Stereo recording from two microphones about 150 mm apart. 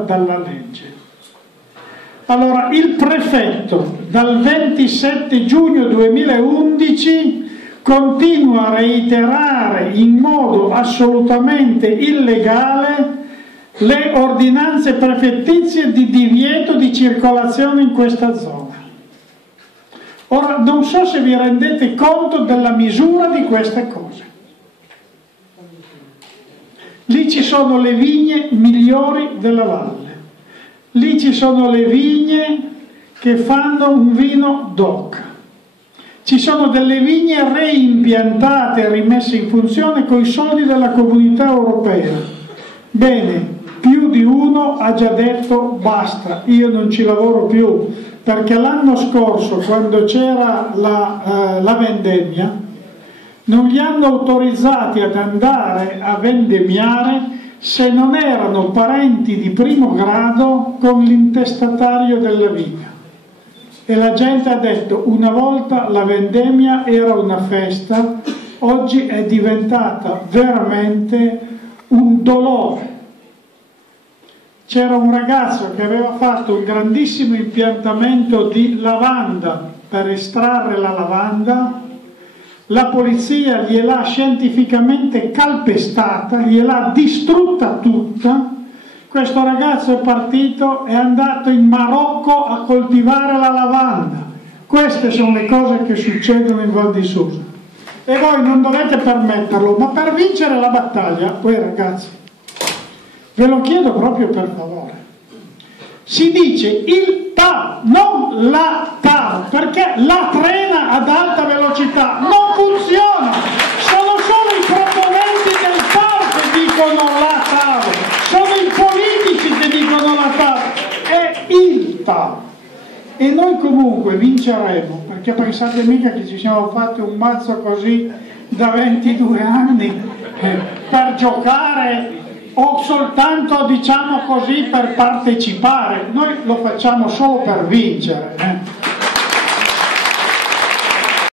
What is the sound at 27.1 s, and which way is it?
A man's voice, 50° right (ahead or behind).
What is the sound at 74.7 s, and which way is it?
A man's voice, 55° right (ahead or behind).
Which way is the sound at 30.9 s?
55° right (ahead or behind).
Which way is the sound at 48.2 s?
55° right (ahead or behind).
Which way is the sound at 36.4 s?
55° right (ahead or behind).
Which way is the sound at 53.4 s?
55° right (ahead or behind).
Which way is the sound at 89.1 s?
55° right (ahead or behind).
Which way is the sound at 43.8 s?
50° right (ahead or behind).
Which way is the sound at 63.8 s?
55° right (ahead or behind).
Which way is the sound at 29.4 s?
60° right (ahead or behind).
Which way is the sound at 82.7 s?
55° right (ahead or behind).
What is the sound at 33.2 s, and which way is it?
A man's voice, 50° right (ahead or behind).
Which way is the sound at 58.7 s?
55° right (ahead or behind).